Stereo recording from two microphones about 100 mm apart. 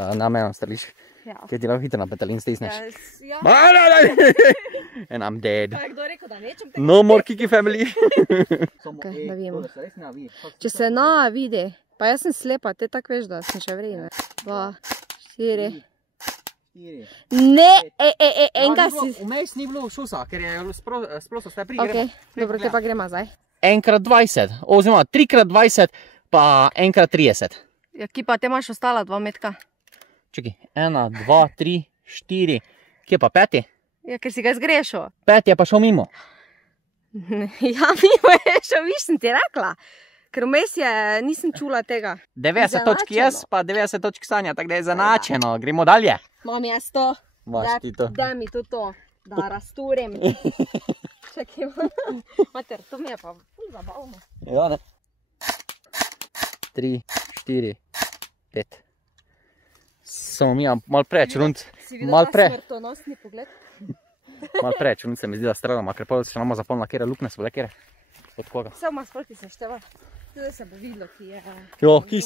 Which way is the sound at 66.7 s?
30° left (ahead or behind).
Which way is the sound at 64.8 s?
20° left (ahead or behind).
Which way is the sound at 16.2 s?
30° right (ahead or behind).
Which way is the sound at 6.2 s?
90° right.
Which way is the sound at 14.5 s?
45° right (ahead or behind).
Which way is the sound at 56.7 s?
35° left (ahead or behind).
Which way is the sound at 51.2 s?
15° left (ahead or behind).